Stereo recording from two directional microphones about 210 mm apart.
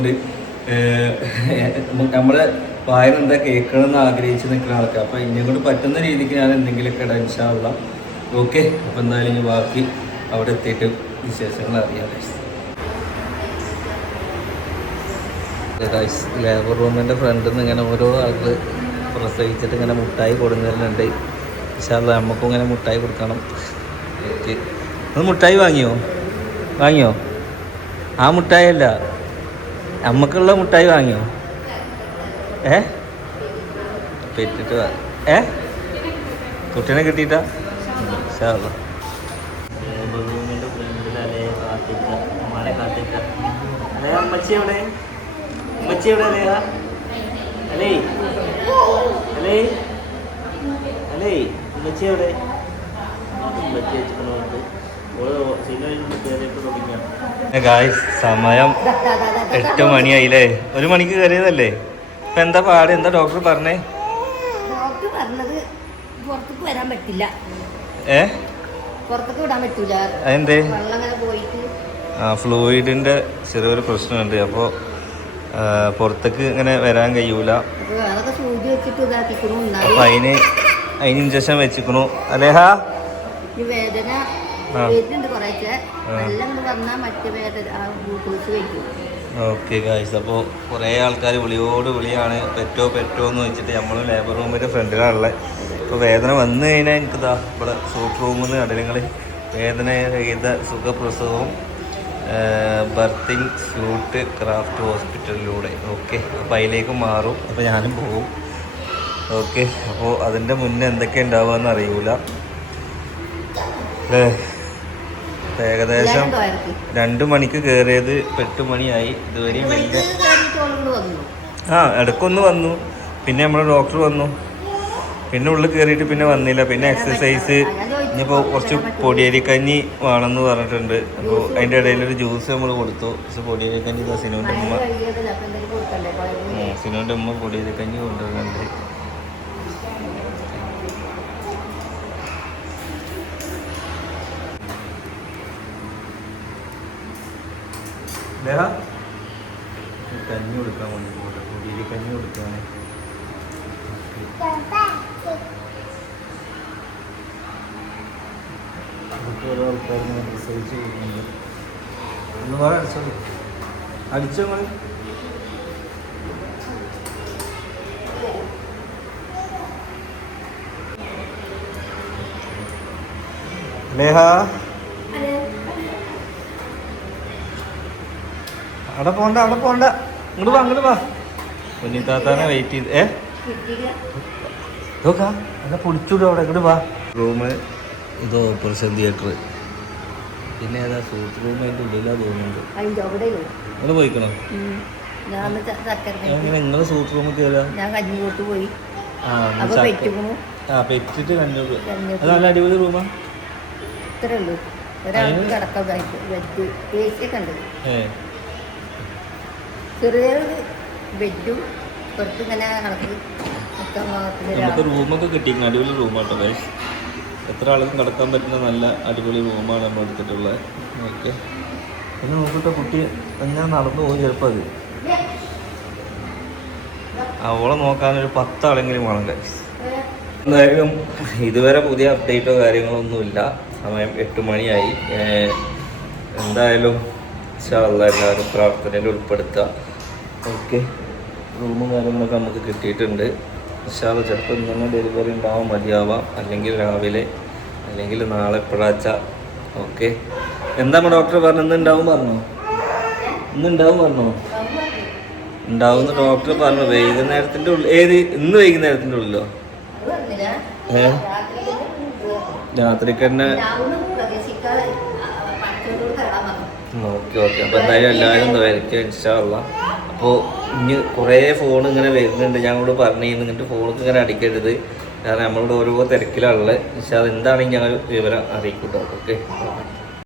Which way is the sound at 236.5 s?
5° left (ahead or behind).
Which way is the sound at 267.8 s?
Centre (ahead or behind).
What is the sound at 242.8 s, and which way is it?
Speech, centre (ahead or behind).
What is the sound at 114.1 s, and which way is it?
Speech, 10° right (ahead or behind).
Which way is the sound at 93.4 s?
5° left (ahead or behind).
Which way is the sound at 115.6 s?
15° right (ahead or behind).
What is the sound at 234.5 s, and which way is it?
Speech, centre (ahead or behind).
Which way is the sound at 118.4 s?
10° left (ahead or behind).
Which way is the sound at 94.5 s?
15° right (ahead or behind).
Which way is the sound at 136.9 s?
Centre (ahead or behind).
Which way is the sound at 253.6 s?
25° right (ahead or behind).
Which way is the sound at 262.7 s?
25° right (ahead or behind).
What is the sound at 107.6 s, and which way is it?
A man's voice, 25° right (ahead or behind).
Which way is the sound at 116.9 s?
15° right (ahead or behind).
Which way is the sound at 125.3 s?
10° right (ahead or behind).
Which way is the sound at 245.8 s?
5° left (ahead or behind).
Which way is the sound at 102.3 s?
5° right (ahead or behind).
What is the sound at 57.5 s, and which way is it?
A man's voice, centre (ahead or behind).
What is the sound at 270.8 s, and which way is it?
A man's voice, centre (ahead or behind).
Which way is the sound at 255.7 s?
Centre (ahead or behind).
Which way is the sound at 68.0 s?
Centre (ahead or behind).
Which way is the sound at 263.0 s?
5° right (ahead or behind).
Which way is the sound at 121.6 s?
10° right (ahead or behind).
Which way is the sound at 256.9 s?
Centre (ahead or behind).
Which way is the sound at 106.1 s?
5° right (ahead or behind).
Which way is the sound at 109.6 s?
10° right (ahead or behind).